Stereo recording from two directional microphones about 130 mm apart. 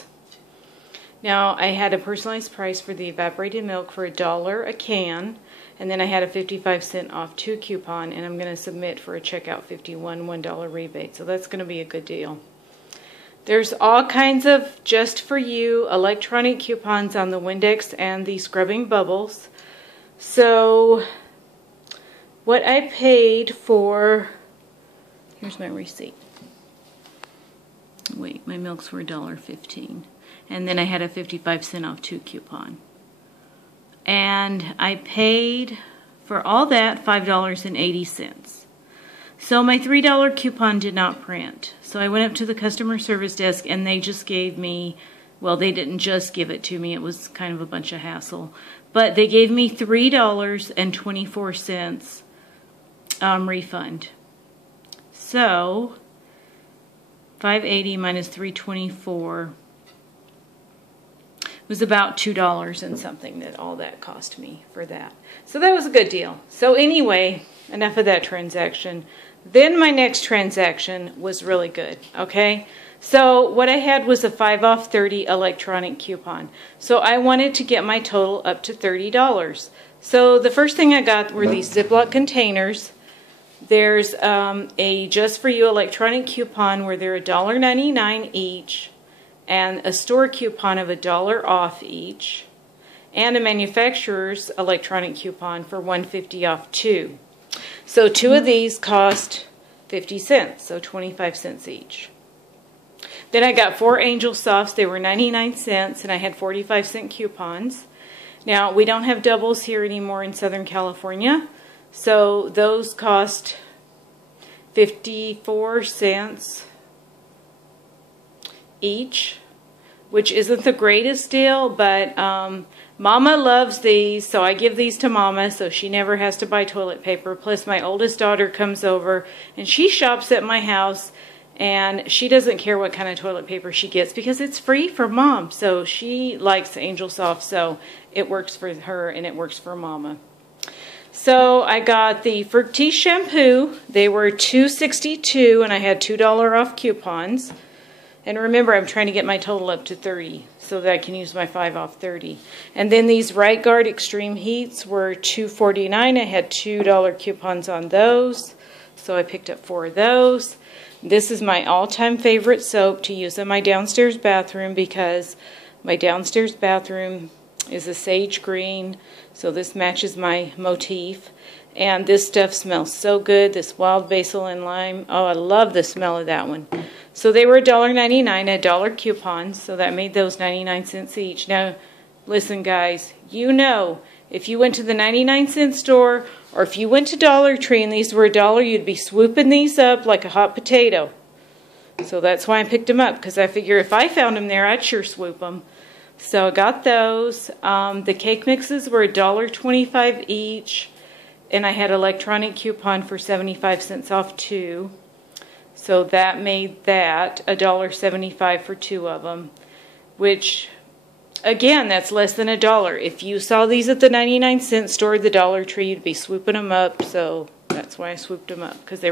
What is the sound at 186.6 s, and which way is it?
Speech, 5° left (ahead or behind).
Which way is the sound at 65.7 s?
15° right (ahead or behind).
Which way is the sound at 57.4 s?
10° right (ahead or behind).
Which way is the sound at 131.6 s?
15° right (ahead or behind).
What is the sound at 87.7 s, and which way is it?
Speech, 15° right (ahead or behind).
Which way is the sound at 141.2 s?
10° right (ahead or behind).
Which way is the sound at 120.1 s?
10° right (ahead or behind).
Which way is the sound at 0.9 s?
15° right (ahead or behind).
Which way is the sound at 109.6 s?
15° right (ahead or behind).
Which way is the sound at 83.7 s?
20° right (ahead or behind).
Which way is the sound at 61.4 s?
5° right (ahead or behind).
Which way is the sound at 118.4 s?
15° right (ahead or behind).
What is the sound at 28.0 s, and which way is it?
Speech, 10° right (ahead or behind).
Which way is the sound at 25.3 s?
Centre (ahead or behind).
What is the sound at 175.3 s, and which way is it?
Speech, 5° right (ahead or behind).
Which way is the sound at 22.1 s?
20° right (ahead or behind).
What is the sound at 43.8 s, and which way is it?
Speech, 10° right (ahead or behind).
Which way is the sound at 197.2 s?
15° right (ahead or behind).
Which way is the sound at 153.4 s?
Centre (ahead or behind).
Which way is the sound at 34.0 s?
15° right (ahead or behind).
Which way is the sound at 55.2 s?
10° right (ahead or behind).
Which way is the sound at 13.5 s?
10° right (ahead or behind).